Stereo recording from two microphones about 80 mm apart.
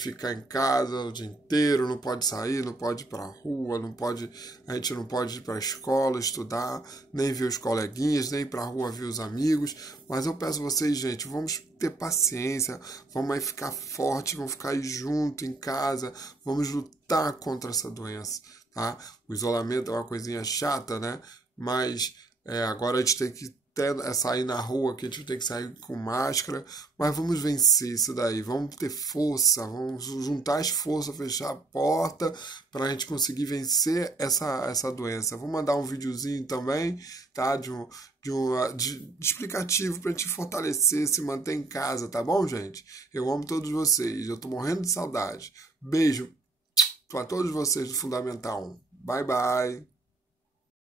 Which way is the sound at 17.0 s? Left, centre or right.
Left.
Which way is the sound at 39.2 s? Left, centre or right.
Left.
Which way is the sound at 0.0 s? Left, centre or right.
Left.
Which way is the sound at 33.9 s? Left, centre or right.
Left.